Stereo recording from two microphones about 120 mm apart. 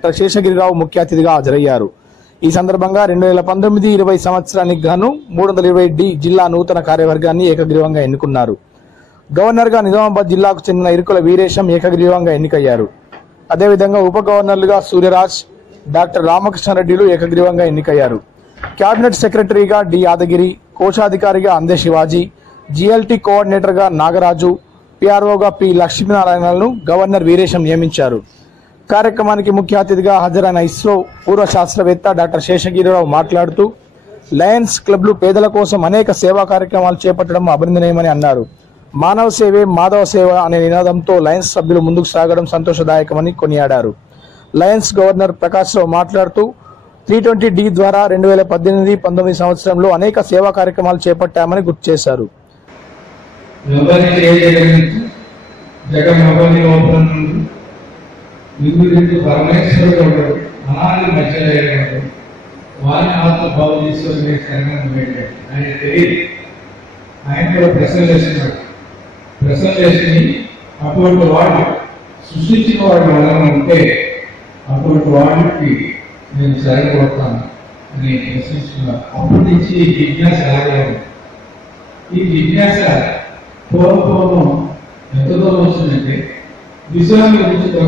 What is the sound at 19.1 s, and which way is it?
A man's voice, 20° left (ahead or behind).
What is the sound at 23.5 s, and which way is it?
A man's voice, 10° left (ahead or behind).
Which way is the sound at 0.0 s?
25° left (ahead or behind).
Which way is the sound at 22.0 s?
20° left (ahead or behind).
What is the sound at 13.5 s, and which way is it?
A man's voice, 15° left (ahead or behind).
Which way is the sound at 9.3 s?
15° left (ahead or behind).